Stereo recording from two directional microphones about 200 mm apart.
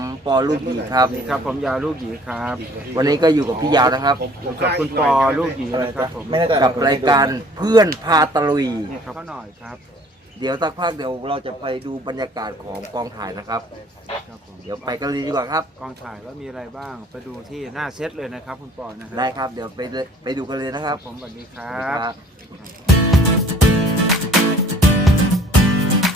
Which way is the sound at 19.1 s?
20° right (ahead or behind).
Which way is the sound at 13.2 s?
20° right (ahead or behind).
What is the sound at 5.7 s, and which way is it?
Speech, 25° right (ahead or behind).